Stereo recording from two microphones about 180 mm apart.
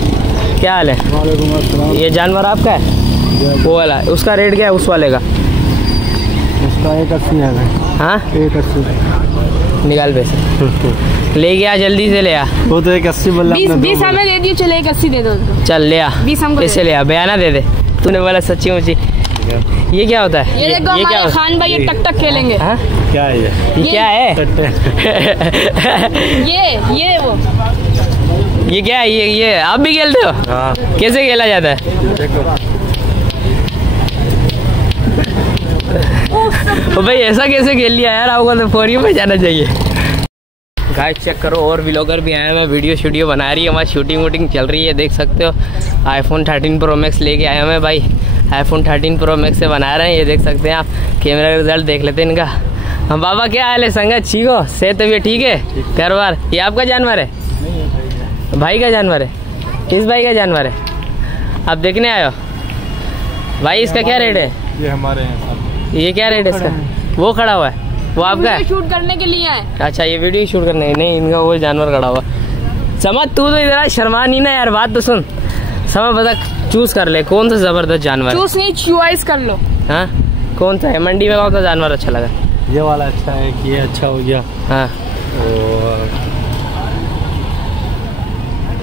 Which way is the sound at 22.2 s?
25° right (ahead or behind).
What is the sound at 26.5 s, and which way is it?
Speech, 30° right (ahead or behind).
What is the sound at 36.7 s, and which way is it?
Speech, centre (ahead or behind).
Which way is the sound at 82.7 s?
15° right (ahead or behind).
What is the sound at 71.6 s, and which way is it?
Speech, centre (ahead or behind).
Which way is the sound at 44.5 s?
5° right (ahead or behind).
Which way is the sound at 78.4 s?
25° right (ahead or behind).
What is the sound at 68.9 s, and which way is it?
Speech, 25° right (ahead or behind).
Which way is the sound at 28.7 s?
Centre (ahead or behind).